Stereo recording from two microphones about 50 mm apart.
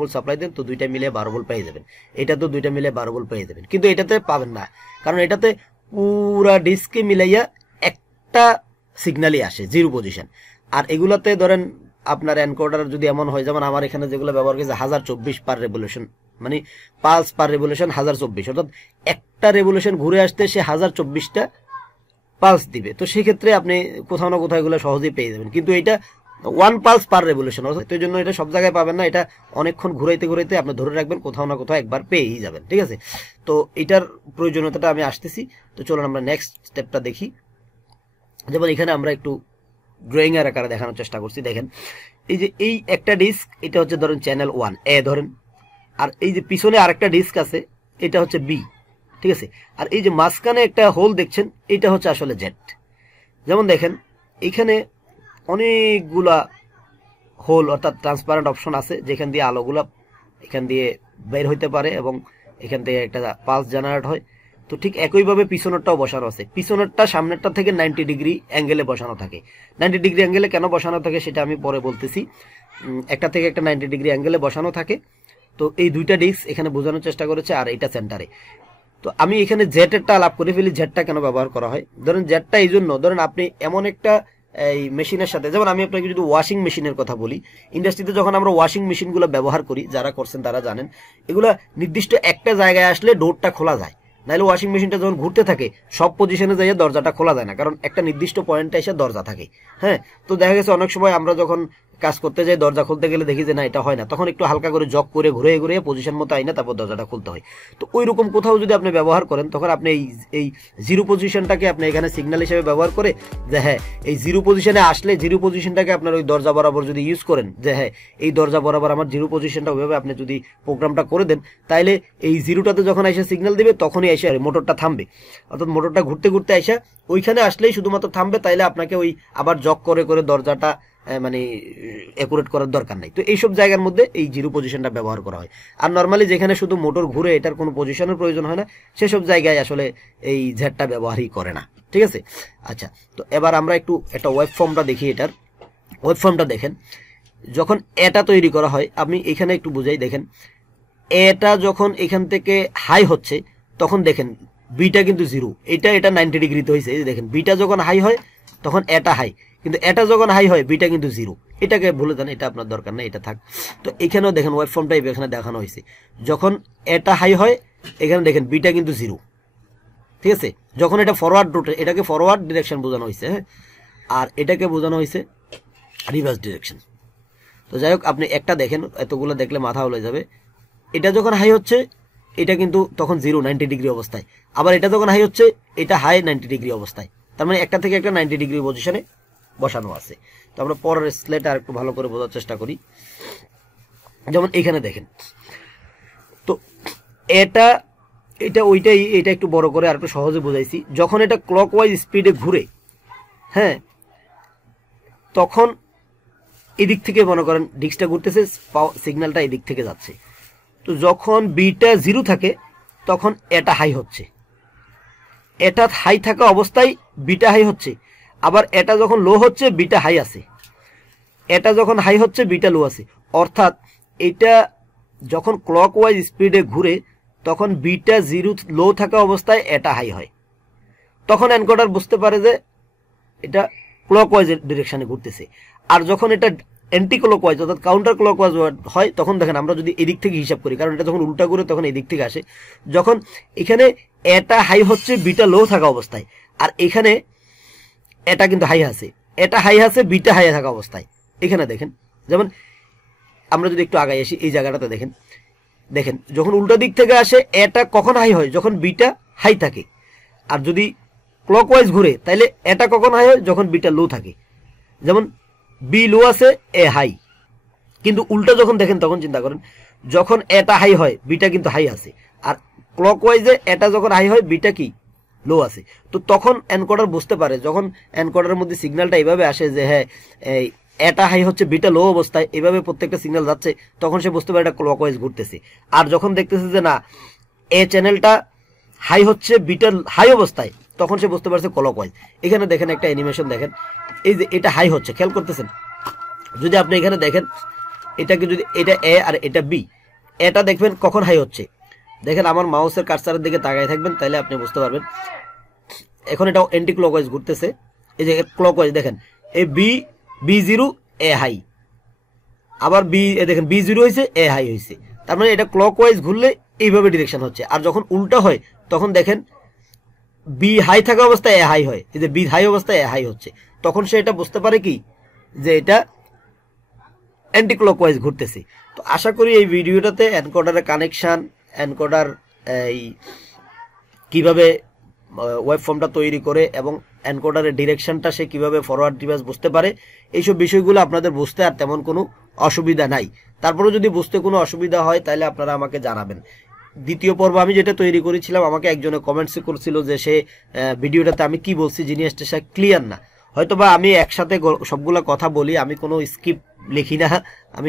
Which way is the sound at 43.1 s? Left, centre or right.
Centre.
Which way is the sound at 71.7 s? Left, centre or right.
Centre.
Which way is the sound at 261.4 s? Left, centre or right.
Centre.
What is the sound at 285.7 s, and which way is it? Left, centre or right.
Speech, centre.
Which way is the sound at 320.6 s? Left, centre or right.
Centre.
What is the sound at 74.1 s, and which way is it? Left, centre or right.
A man's voice, centre.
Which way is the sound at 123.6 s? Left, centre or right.
Centre.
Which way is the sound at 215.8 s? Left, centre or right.
Centre.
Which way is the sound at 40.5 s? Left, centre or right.
Centre.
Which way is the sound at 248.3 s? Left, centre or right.
Centre.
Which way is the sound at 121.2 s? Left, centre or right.
Centre.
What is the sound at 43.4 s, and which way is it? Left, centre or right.
Speech, centre.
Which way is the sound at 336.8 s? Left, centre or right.
Centre.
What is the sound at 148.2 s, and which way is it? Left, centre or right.
Speech, centre.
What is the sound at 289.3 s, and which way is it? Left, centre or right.
Speech, centre.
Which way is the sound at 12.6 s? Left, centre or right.
Centre.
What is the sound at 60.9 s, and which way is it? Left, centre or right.
A man's voice, centre.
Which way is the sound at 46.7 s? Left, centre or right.
Centre.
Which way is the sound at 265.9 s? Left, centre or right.
Centre.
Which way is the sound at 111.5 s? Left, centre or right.
Centre.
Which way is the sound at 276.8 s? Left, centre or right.
Centre.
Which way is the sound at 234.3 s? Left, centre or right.
Centre.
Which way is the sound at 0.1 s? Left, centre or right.
Centre.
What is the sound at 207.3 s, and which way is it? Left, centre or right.
Speech, centre.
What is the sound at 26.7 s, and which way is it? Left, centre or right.
Speech, centre.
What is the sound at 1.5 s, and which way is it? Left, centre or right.
Speech, centre.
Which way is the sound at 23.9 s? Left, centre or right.
Centre.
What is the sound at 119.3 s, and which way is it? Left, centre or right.
A man's voice, centre.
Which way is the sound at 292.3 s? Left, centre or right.
Centre.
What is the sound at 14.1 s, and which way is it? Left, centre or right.
Speech, centre.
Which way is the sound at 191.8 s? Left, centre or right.
Centre.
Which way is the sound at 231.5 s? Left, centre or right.
Centre.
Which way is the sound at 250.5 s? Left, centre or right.
Centre.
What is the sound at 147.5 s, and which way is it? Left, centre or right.
Speech, centre.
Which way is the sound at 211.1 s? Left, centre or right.
Right.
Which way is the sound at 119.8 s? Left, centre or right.
Centre.